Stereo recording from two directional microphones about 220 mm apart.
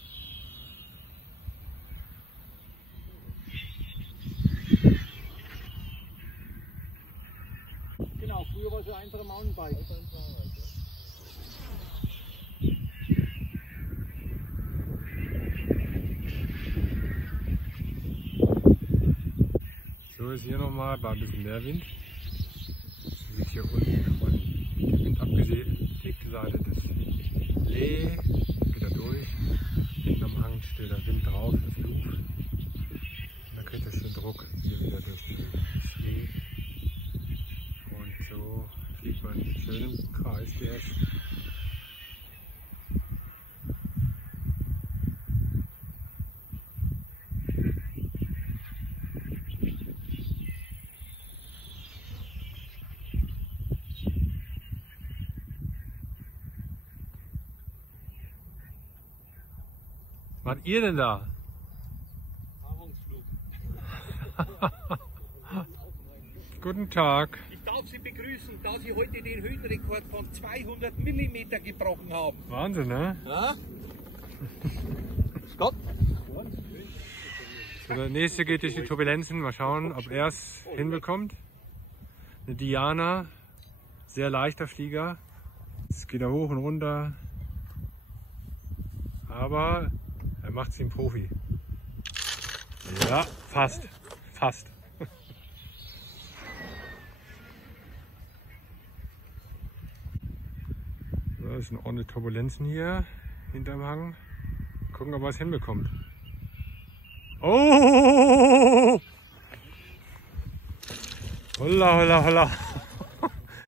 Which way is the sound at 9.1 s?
45° left (ahead or behind).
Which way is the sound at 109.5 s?
Centre (ahead or behind).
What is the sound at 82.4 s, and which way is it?
A man's voice, 10° left (ahead or behind).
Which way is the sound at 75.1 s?
10° left (ahead or behind).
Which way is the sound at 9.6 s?
50° left (ahead or behind).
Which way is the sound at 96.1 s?
10° right (ahead or behind).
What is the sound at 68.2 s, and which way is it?
Speech, 45° right (ahead or behind).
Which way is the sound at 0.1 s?
10° left (ahead or behind).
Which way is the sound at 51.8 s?
Centre (ahead or behind).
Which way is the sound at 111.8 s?
15° left (ahead or behind).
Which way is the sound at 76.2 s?
45° left (ahead or behind).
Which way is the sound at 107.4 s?
10° left (ahead or behind).